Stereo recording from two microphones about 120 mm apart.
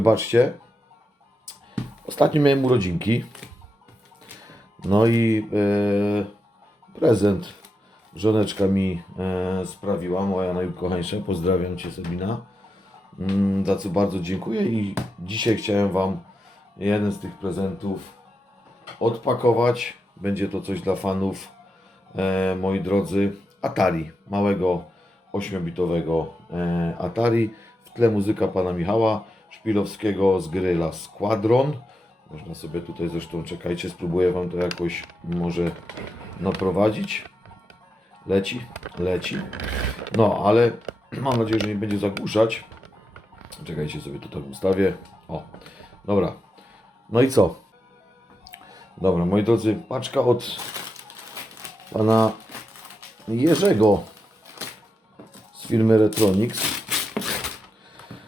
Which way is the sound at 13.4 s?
5° right (ahead or behind).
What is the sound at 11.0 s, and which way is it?
A man's voice, 55° left (ahead or behind).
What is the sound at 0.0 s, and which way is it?
Speech, 20° right (ahead or behind).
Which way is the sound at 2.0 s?
40° right (ahead or behind).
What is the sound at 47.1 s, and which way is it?
Speech, 30° right (ahead or behind).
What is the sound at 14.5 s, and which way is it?
Speech, 45° right (ahead or behind).